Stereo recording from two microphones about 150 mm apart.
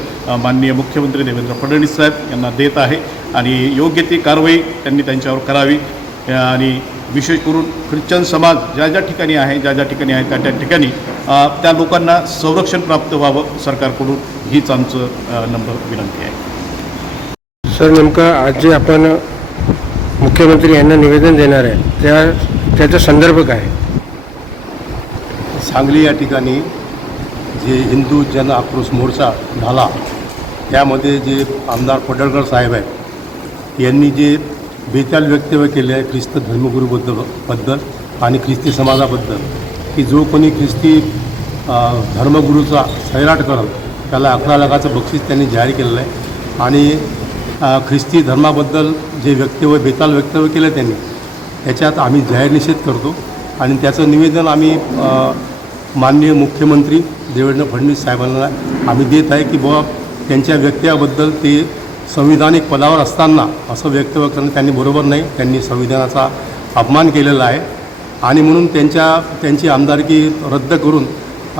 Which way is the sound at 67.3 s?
35° right (ahead or behind).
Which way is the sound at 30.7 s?
5° right (ahead or behind).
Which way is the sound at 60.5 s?
30° right (ahead or behind).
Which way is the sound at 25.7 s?
5° right (ahead or behind).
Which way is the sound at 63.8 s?
40° right (ahead or behind).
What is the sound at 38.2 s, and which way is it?
A man's voice, 5° right (ahead or behind).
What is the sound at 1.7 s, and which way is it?
A man's voice, centre (ahead or behind).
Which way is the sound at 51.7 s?
5° right (ahead or behind).